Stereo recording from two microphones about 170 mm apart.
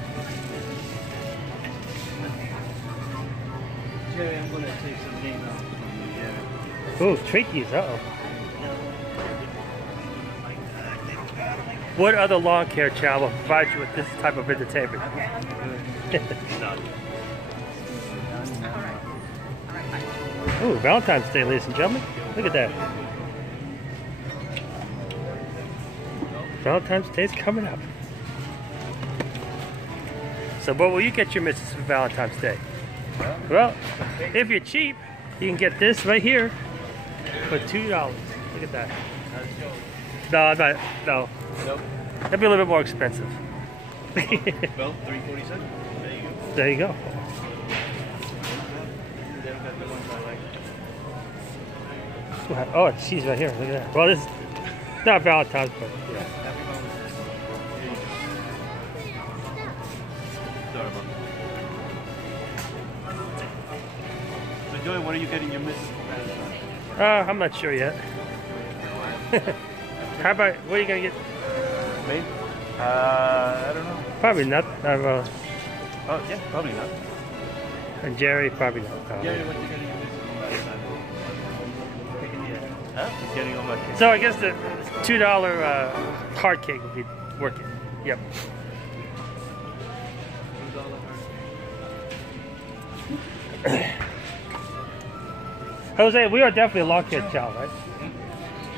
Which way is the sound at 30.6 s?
5° right (ahead or behind).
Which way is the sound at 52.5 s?
15° left (ahead or behind).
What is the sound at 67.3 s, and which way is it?
Speech, 5° right (ahead or behind).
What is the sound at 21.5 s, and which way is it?
Speech, 10° left (ahead or behind).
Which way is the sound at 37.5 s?
15° right (ahead or behind).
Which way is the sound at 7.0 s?
15° left (ahead or behind).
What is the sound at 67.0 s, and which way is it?
Speech, 10° left (ahead or behind).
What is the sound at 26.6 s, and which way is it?
Speech, 15° left (ahead or behind).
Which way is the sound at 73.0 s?
15° left (ahead or behind).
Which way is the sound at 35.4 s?
5° left (ahead or behind).